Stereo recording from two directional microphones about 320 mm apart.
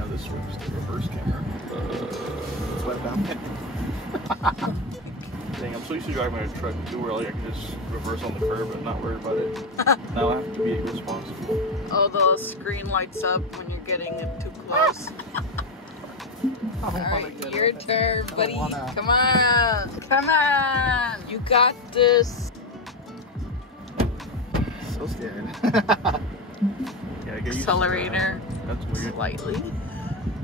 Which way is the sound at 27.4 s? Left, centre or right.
Centre.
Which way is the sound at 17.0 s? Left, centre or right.
Centre.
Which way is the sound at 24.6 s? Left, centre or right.
Centre.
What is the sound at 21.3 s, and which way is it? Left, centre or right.
Speech, centre.